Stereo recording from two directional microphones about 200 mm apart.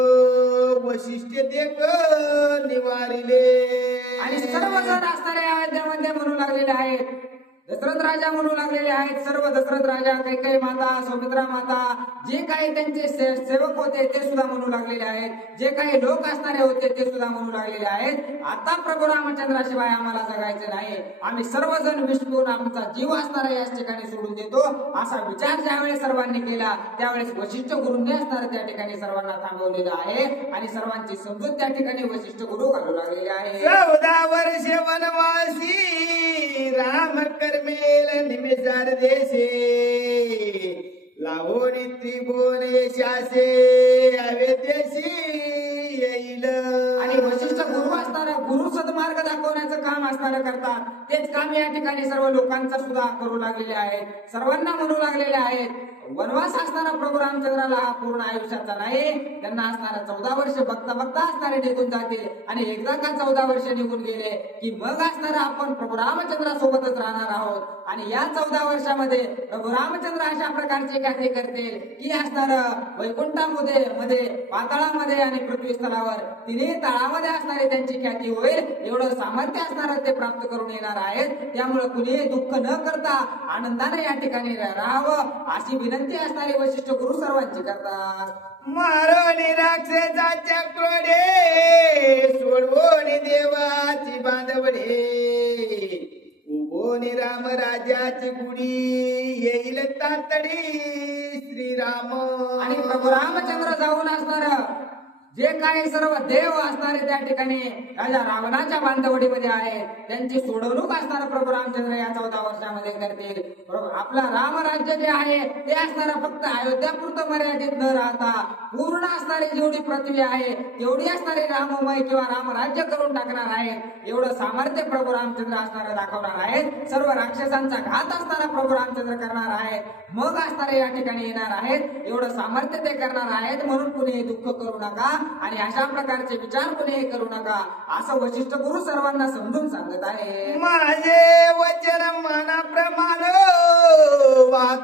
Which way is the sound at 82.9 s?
15° right (ahead or behind).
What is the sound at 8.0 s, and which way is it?
Speech, 15° right (ahead or behind).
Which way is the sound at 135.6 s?
15° right (ahead or behind).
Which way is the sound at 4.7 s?
15° right (ahead or behind).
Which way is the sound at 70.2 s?
15° right (ahead or behind).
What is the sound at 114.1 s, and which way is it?
A woman's voice, 20° right (ahead or behind).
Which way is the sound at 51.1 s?
15° right (ahead or behind).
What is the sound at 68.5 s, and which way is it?
A woman's voice, 15° right (ahead or behind).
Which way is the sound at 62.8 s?
20° right (ahead or behind).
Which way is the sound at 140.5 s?
15° left (ahead or behind).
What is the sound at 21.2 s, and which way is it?
A man's voice, 15° right (ahead or behind).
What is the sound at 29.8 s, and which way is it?
A man's voice, 20° right (ahead or behind).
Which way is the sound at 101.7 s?
15° left (ahead or behind).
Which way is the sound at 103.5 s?
15° right (ahead or behind).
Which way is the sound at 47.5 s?
15° right (ahead or behind).